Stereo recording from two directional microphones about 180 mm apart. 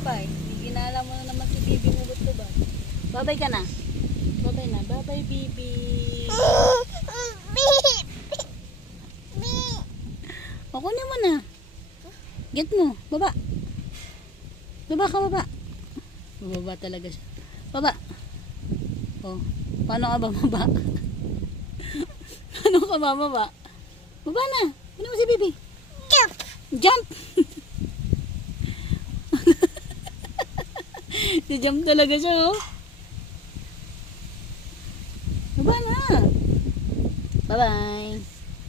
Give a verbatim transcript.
Bye. Ginala mo na naman si Bibi mo ba ba? Babay ka na. Babay na. Babay, Bibi. Kunin mo na. Get mo. Baba. Baba ka, baba. Baba talaga siya. Baba. Oh. Paano ka ba baba? Paano ka ba baba? Baba na. Kunin mo si Bibi. Jump. Jump. Si-jump talaga siya, oh. Baba na. Bye-bye.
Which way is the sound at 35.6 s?
30° left (ahead or behind).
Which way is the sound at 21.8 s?
30° left (ahead or behind).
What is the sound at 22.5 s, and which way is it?
Speech, 30° left (ahead or behind).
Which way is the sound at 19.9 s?
25° left (ahead or behind).